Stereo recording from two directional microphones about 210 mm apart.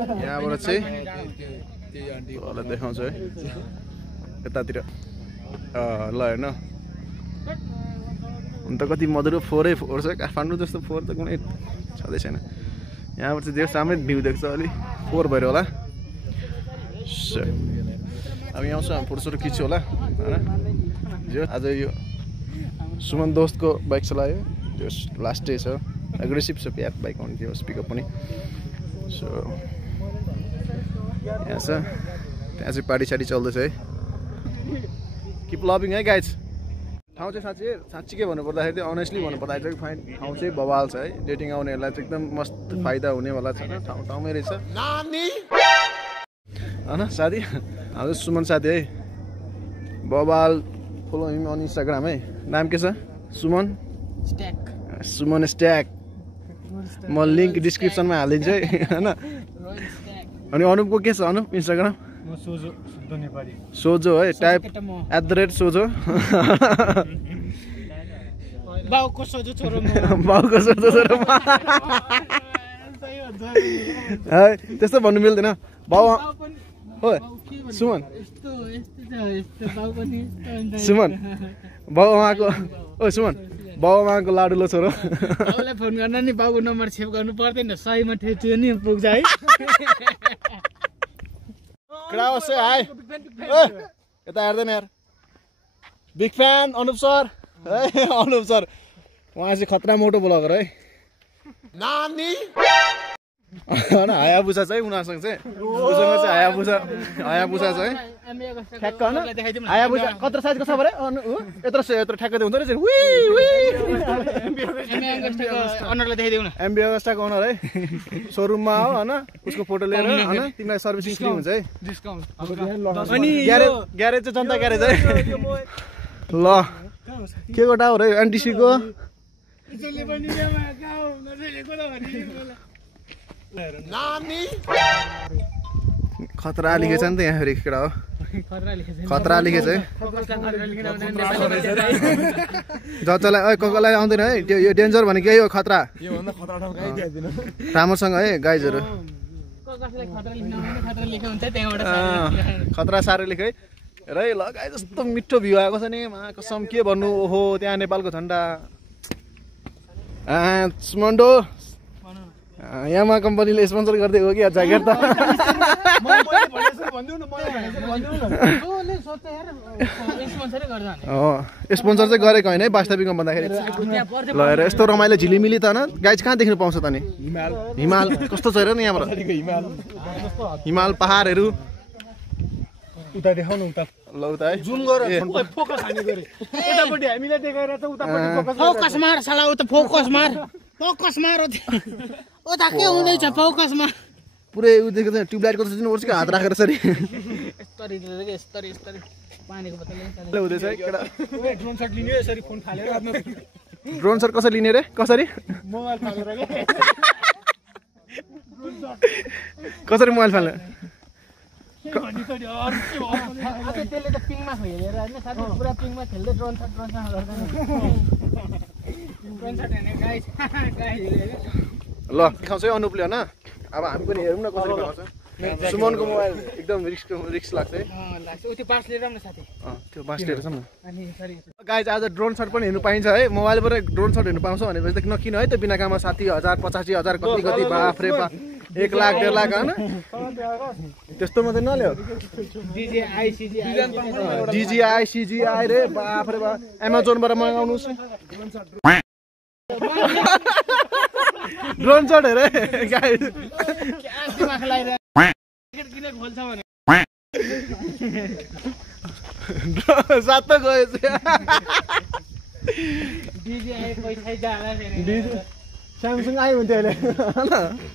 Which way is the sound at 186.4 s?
20° left (ahead or behind).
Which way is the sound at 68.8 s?
35° left (ahead or behind).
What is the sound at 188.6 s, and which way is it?
Speech, 30° left (ahead or behind).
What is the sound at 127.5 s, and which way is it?
A man's voice, 20° left (ahead or behind).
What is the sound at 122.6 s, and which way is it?
Speech, 25° right (ahead or behind).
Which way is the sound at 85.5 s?
50° right (ahead or behind).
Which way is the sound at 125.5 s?
10° left (ahead or behind).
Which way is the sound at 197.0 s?
30° left (ahead or behind).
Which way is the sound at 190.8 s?
40° left (ahead or behind).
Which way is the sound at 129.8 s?
45° left (ahead or behind).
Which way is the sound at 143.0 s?
Centre (ahead or behind).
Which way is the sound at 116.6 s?
15° right (ahead or behind).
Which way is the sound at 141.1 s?
20° left (ahead or behind).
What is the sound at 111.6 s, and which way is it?
Speech, centre (ahead or behind).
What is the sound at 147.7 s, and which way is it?
Speech, centre (ahead or behind).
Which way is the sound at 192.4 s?
20° left (ahead or behind).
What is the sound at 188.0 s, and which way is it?
A man's voice, centre (ahead or behind).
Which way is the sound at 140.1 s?
50° right (ahead or behind).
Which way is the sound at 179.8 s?
Centre (ahead or behind).